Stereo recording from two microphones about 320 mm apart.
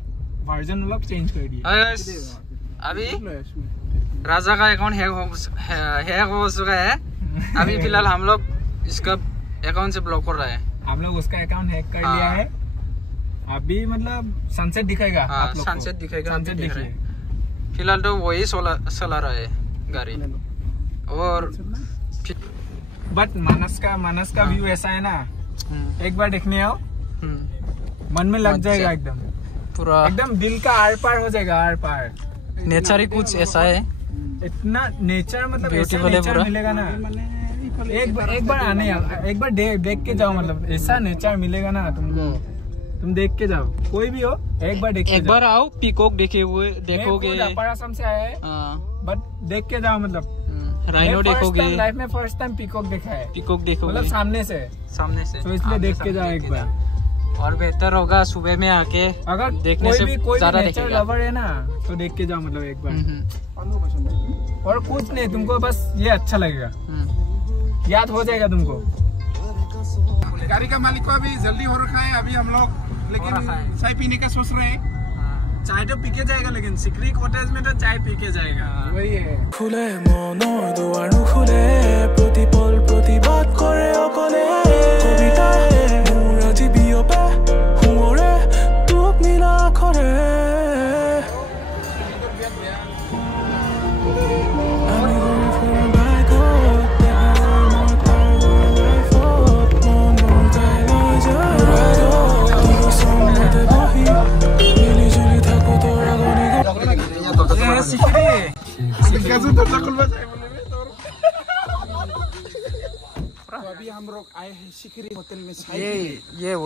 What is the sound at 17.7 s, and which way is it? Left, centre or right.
Speech, centre.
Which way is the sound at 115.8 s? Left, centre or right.
Centre.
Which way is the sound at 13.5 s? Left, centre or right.
Left.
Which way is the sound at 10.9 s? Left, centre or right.
Left.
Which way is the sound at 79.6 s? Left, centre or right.
Centre.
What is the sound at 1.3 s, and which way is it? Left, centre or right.
A man's voice, centre.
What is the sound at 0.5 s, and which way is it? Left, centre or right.
A man's voice, left.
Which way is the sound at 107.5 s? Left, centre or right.
Centre.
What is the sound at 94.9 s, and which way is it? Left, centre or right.
Music, centre.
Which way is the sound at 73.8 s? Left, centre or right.
Right.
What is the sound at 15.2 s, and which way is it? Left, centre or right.
Speech, centre.